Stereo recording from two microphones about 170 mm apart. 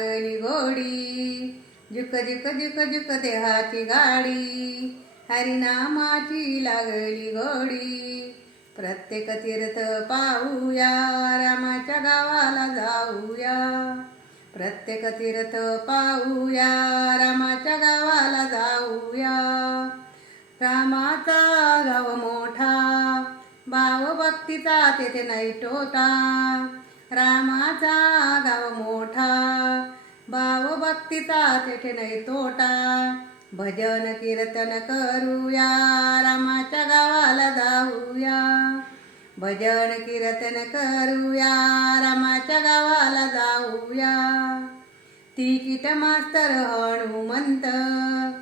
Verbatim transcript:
ही गोडी जुक जुक जुक जुक देहाची गाडी हरिनामाची लागली गोडी प्रत्येक तीर्थ पाहूया रामाच्या गावाला जाऊया प्रत्येक तीर्थ पाहूया रामाच्या गावाला जाऊया रामाचा गाव मोठा भाव भक्तीचा तेथे नाही तोटा रामाचा गाव मोठा भाव भक्तीचा तेथे नाही तोटा भजन कीर्तन करूया रामाच्या गावाला जाऊया भजन कीर्तन करूया रामाच्या गावाला जाऊया तिकीट मास्तर हनुमंत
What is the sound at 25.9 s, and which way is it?
A woman's voice, 30° left (ahead or behind).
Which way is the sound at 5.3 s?
25° left (ahead or behind).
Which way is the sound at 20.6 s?
30° left (ahead or behind).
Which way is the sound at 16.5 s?
30° left (ahead or behind).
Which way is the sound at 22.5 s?
30° left (ahead or behind).